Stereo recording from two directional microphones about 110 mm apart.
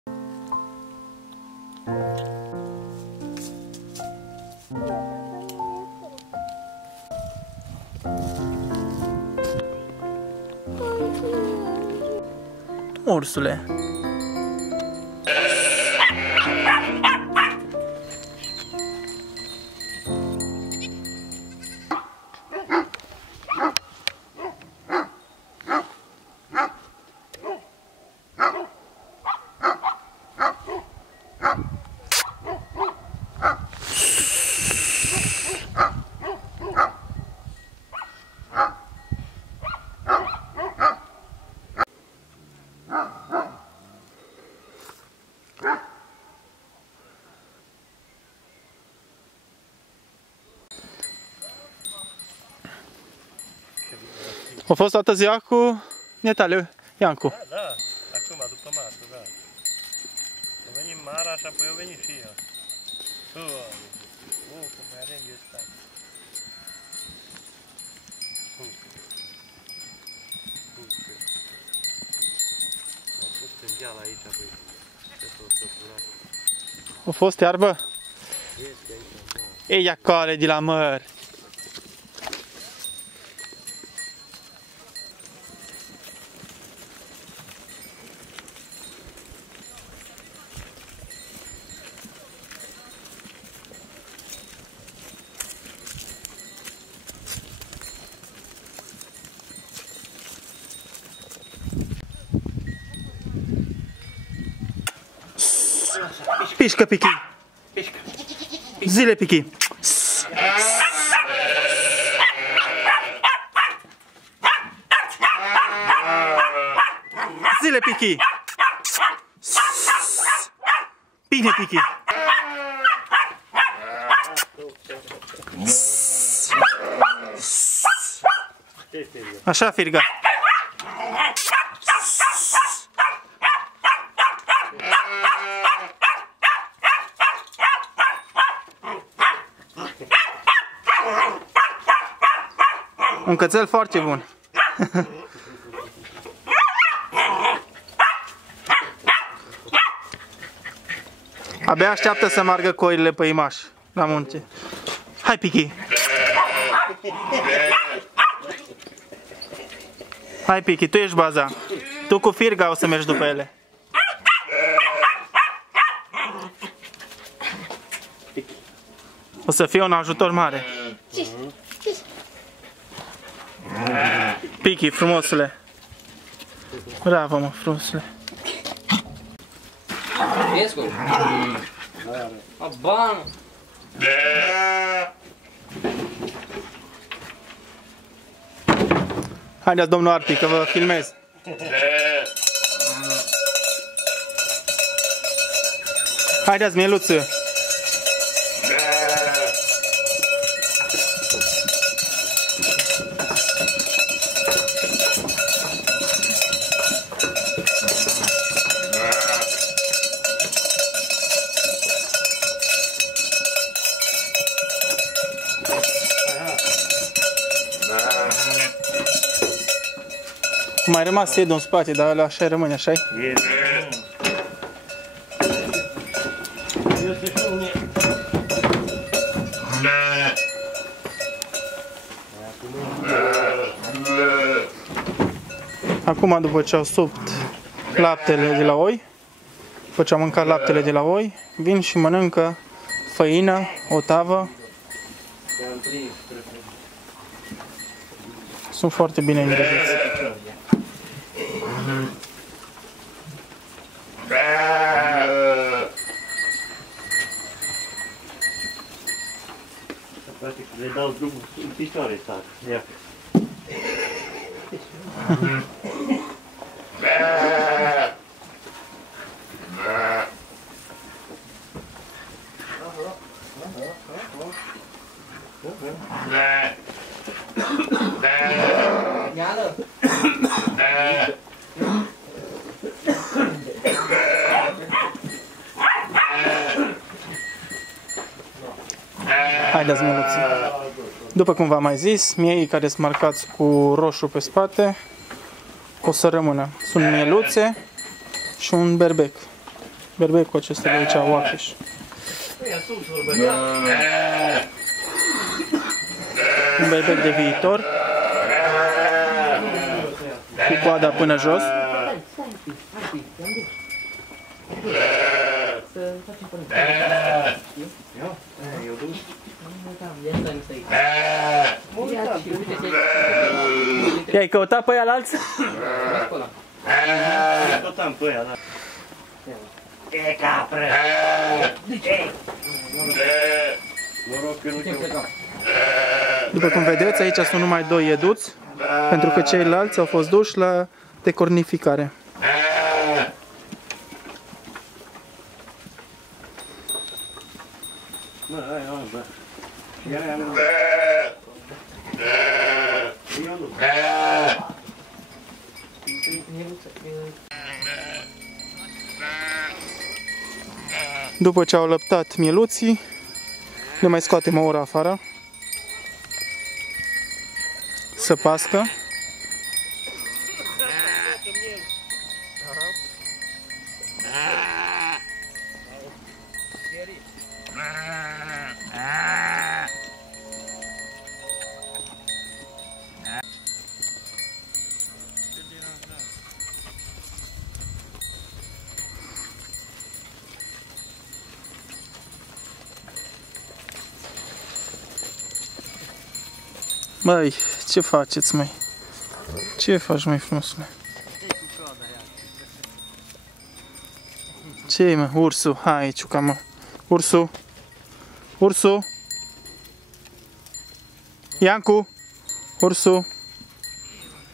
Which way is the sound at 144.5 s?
Centre (ahead or behind).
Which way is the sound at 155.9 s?
5° right (ahead or behind).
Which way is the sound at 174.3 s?
5° right (ahead or behind).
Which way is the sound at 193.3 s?
20° left (ahead or behind).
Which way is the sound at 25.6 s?
45° right (ahead or behind).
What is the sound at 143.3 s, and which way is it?
Speech, 5° right (ahead or behind).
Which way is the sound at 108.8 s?
5° left (ahead or behind).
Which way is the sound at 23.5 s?
45° left (ahead or behind).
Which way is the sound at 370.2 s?
40° right (ahead or behind).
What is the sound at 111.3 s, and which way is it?
Dog, centre (ahead or behind).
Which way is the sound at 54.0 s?
15° right (ahead or behind).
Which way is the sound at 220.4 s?
15° left (ahead or behind).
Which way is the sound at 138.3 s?
5° left (ahead or behind).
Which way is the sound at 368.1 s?
5° left (ahead or behind).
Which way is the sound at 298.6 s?
Centre (ahead or behind).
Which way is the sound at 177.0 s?
5° right (ahead or behind).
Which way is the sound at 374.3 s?
40° right (ahead or behind).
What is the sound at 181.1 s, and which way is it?
Speech, centre (ahead or behind).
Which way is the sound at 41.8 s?
Centre (ahead or behind).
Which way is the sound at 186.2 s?
10° right (ahead or behind).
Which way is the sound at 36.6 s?
35° left (ahead or behind).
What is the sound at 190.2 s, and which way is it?
A man's voice, 25° left (ahead or behind).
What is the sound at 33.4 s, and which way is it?
Dog, centre (ahead or behind).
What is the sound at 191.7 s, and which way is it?
Livestock, 10° left (ahead or behind).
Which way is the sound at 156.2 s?
5° left (ahead or behind).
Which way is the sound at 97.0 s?
40° right (ahead or behind).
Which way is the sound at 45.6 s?
35° right (ahead or behind).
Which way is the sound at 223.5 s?
25° left (ahead or behind).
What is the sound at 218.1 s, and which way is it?
Cowbell, 15° left (ahead or behind).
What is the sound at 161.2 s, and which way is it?
Speech, 10° right (ahead or behind).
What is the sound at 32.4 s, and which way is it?
Dog, 40° left (ahead or behind).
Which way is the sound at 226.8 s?
10° right (ahead or behind).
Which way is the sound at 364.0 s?
5° right (ahead or behind).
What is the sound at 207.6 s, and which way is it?
Cowbell, 5° left (ahead or behind).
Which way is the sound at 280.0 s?
15° left (ahead or behind).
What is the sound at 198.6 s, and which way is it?
Cowbell, 25° left (ahead or behind).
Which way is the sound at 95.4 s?
25° right (ahead or behind).